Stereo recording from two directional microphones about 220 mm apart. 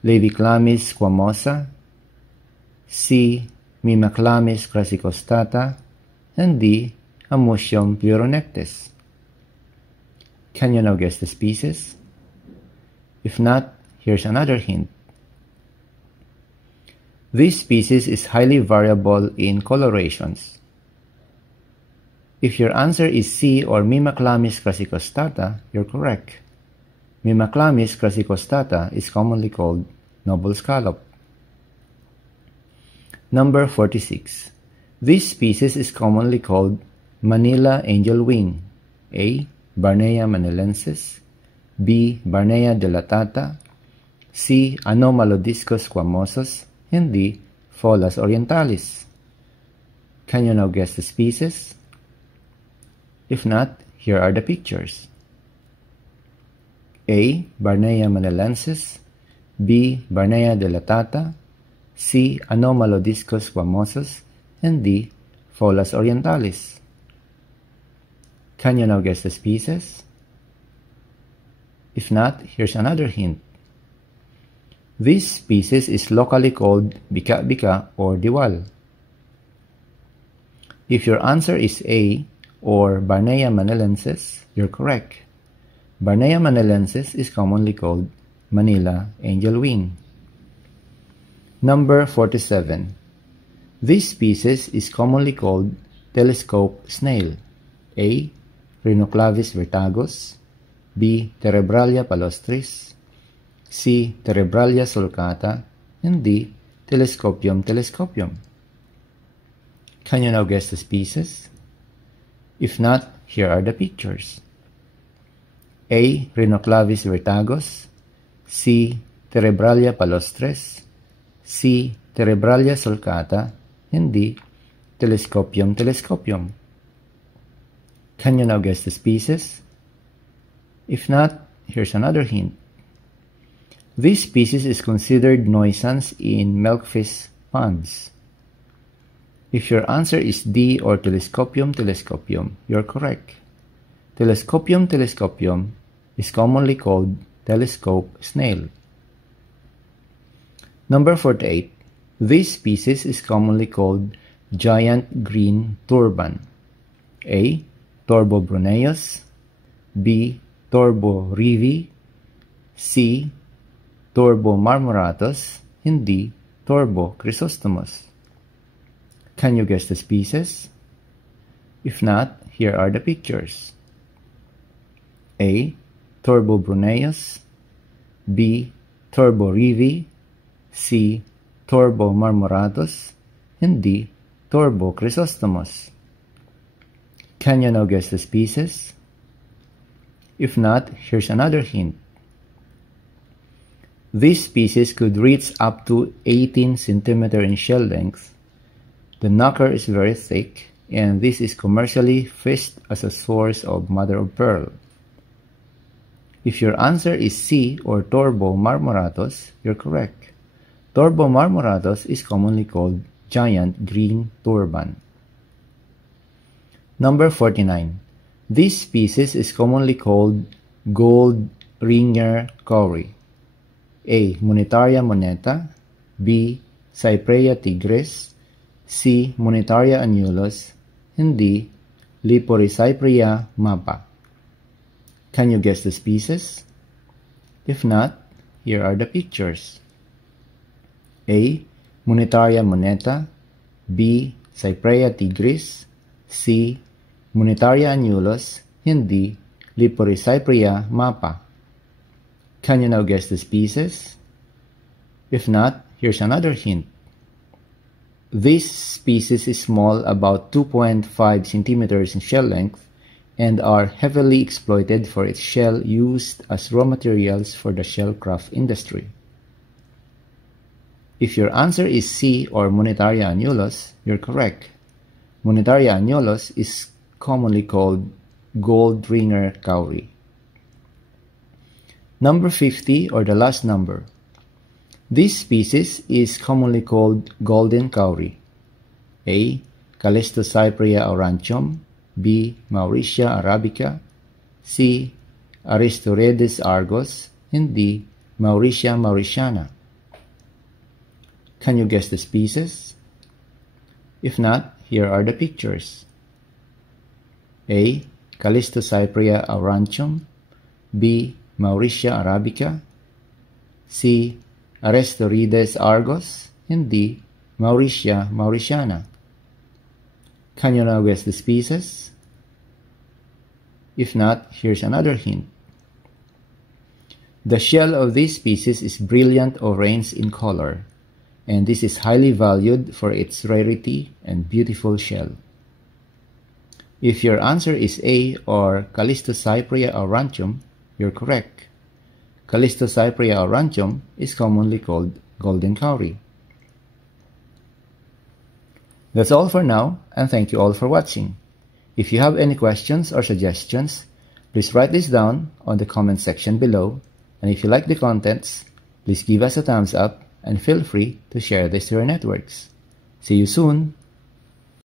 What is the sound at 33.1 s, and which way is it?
Speech, 10° left (ahead or behind).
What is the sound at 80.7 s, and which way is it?
Speech, 10° left (ahead or behind).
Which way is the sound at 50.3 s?
10° left (ahead or behind).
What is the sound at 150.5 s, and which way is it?
Speech, 15° left (ahead or behind).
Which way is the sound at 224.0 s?
15° left (ahead or behind).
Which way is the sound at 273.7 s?
20° left (ahead or behind).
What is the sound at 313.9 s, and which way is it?
Speech, 20° left (ahead or behind).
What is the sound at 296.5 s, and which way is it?
Speech, 20° left (ahead or behind).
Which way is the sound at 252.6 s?
20° left (ahead or behind).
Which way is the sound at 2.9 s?
10° left (ahead or behind).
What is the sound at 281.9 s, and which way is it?
Speech, 15° left (ahead or behind).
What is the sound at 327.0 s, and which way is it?
Speech, 20° left (ahead or behind).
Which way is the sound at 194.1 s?
10° left (ahead or behind).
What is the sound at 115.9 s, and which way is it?
Speech, 15° left (ahead or behind).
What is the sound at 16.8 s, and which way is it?
Speech, 10° left (ahead or behind).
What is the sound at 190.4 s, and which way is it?
Speech, 10° left (ahead or behind).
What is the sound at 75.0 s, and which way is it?
Speech, 10° left (ahead or behind).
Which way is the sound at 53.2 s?
10° left (ahead or behind).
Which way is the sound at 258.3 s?
20° left (ahead or behind).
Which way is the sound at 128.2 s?
15° left (ahead or behind).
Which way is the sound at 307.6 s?
20° left (ahead or behind).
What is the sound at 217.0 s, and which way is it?
Speech, 10° left (ahead or behind).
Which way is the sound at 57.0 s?
10° left (ahead or behind).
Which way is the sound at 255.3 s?
15° left (ahead or behind).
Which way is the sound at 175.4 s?
10° left (ahead or behind).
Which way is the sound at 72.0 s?
10° left (ahead or behind).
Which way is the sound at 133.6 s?
10° left (ahead or behind).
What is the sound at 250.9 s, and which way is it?
Speech, 20° left (ahead or behind).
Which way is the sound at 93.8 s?
15° left (ahead or behind).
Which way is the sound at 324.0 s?
20° left (ahead or behind).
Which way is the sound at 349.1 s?
15° left (ahead or behind).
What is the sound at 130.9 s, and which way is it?
Speech, 10° left (ahead or behind).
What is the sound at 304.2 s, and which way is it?
Speech, 20° left (ahead or behind).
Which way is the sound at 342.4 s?
20° left (ahead or behind).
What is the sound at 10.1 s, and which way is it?
Speech, 10° left (ahead or behind).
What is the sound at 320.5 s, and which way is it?
Speech, 20° left (ahead or behind).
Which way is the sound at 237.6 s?
15° left (ahead or behind).